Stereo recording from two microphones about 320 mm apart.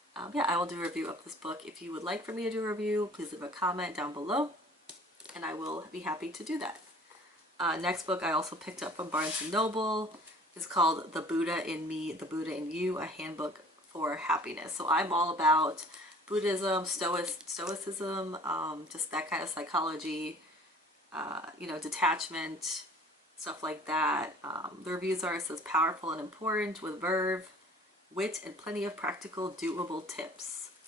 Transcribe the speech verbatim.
um, yeah, I will do a review of this book. If you would like for me to do a review, please leave a comment down below and I will be happy to do that. Uh, next book I also picked up from Barnes and Noble is called The Buddha in Me, The Buddha in You, A Handbook for Happiness. So I'm all about Buddhism, Stoic, Stoicism, um, just that kind of psychology, uh, you know, detachment, stuff like that. Um, the reviews are, it says powerful and important with verve, wit, and plenty of practical, doable tips.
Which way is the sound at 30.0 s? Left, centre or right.
Centre.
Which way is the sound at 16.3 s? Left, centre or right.
Centre.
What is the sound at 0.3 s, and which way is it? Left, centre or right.
Speech, centre.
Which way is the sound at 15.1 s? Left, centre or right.
Centre.